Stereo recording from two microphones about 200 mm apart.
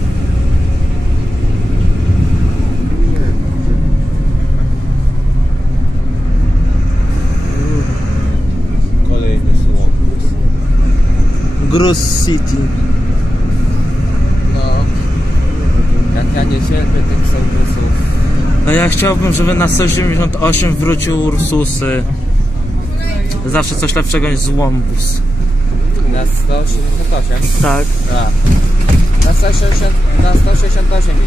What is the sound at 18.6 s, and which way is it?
A man's voice, 10° left (ahead or behind).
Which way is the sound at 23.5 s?
5° left (ahead or behind).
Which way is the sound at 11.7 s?
20° left (ahead or behind).